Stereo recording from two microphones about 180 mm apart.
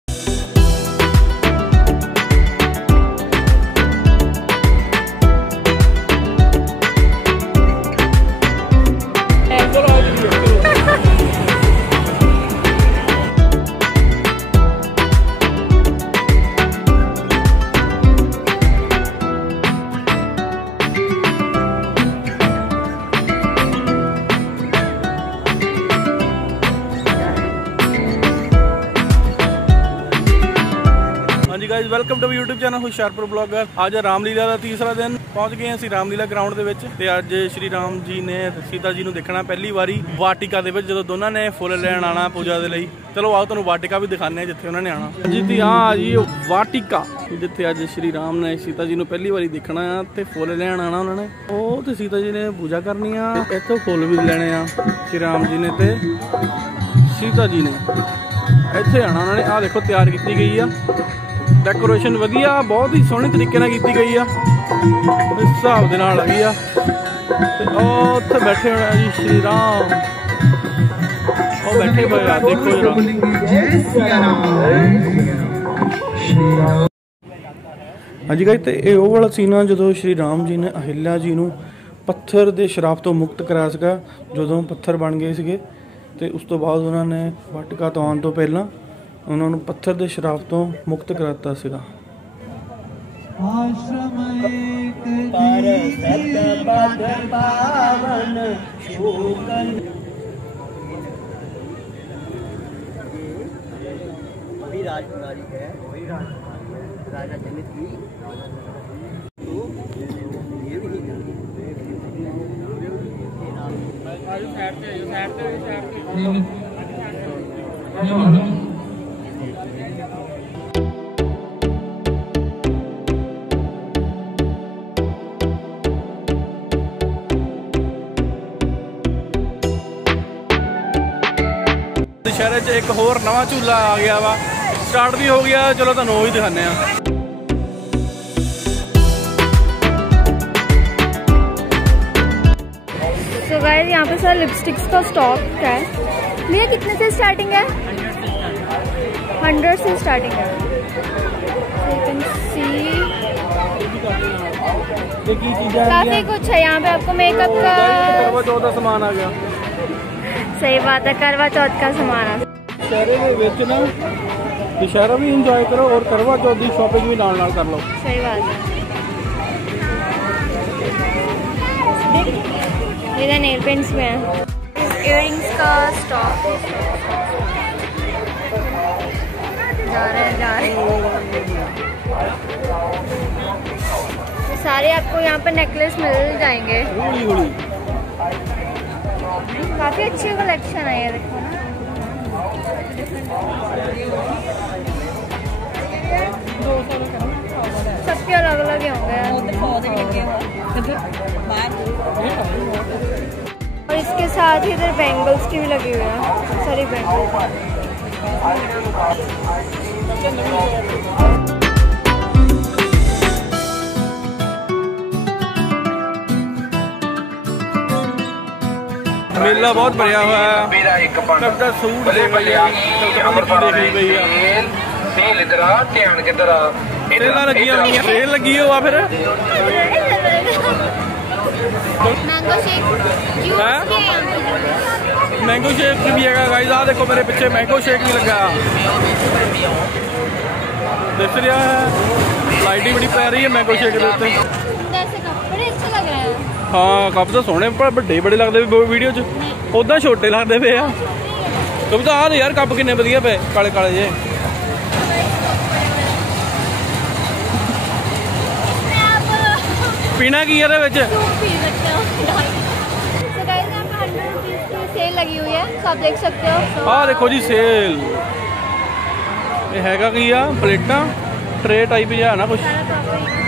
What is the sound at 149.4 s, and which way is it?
Speech, 15° left (ahead or behind).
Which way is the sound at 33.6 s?
5° right (ahead or behind).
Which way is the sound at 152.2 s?
Centre (ahead or behind).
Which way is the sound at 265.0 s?
15° left (ahead or behind).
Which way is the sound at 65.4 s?
Centre (ahead or behind).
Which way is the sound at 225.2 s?
25° left (ahead or behind).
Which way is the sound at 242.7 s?
10° right (ahead or behind).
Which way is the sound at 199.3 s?
55° left (ahead or behind).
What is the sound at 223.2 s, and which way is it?
Speech, 15° left (ahead or behind).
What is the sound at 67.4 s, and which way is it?
Speech, 5° right (ahead or behind).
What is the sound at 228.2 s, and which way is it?
Speech, centre (ahead or behind).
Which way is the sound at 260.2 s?
5° left (ahead or behind).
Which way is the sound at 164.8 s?
25° right (ahead or behind).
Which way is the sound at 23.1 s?
Centre (ahead or behind).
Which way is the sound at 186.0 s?
20° left (ahead or behind).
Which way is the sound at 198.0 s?
5° left (ahead or behind).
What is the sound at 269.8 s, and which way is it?
Speech, centre (ahead or behind).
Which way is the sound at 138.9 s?
Centre (ahead or behind).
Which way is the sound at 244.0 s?
60° left (ahead or behind).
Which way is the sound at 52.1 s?
Centre (ahead or behind).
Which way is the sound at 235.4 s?
5° right (ahead or behind).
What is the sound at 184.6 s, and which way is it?
A woman's voice, 5° left (ahead or behind).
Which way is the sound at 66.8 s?
10° right (ahead or behind).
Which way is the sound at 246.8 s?
5° left (ahead or behind).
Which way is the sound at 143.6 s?
10° left (ahead or behind).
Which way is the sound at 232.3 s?
20° left (ahead or behind).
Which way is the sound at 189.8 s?
10° left (ahead or behind).